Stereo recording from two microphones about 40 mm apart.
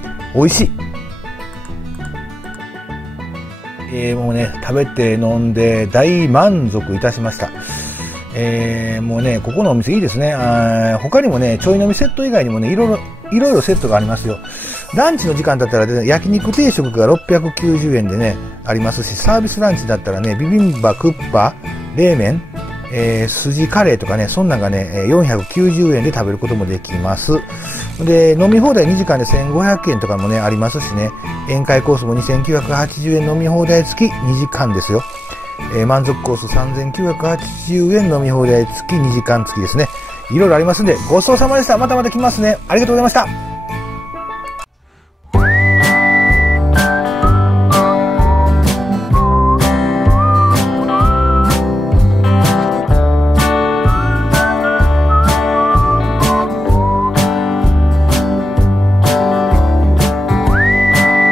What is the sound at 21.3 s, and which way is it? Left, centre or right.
Speech, left.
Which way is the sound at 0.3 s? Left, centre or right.
Right.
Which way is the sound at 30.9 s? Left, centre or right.
Left.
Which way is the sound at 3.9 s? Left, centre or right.
Left.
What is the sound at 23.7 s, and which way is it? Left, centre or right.
Speech, left.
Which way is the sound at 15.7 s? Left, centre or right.
Left.